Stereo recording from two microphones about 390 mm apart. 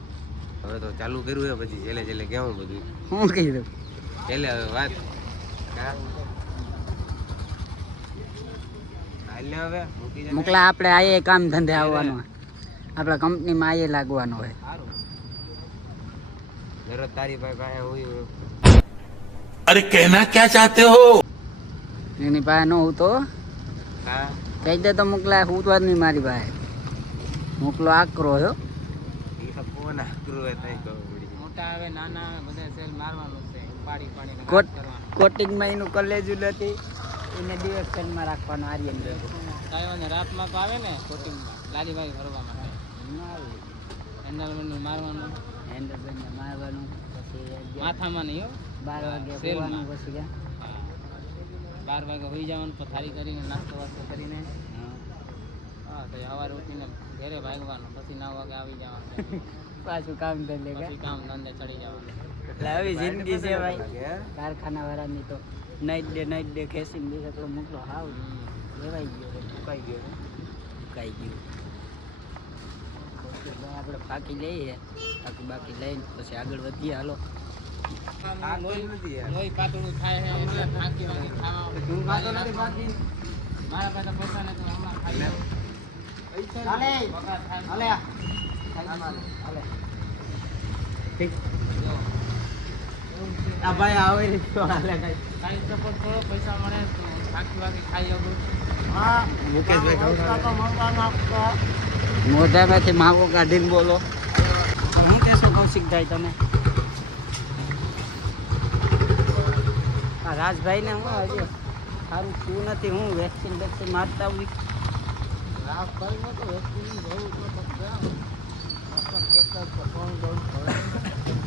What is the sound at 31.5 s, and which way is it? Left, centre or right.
Speech, centre.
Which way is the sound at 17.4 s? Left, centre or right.
Left.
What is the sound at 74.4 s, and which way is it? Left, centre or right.
Speech, centre.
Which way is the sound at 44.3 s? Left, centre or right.
Centre.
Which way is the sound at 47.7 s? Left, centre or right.
Centre.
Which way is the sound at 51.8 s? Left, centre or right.
Centre.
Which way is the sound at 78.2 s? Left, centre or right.
Right.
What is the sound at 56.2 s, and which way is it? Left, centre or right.
Speech, centre.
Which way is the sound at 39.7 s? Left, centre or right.
Centre.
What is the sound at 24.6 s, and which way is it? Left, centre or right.
Speech, centre.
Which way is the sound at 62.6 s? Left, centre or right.
Centre.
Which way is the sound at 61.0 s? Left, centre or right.
Centre.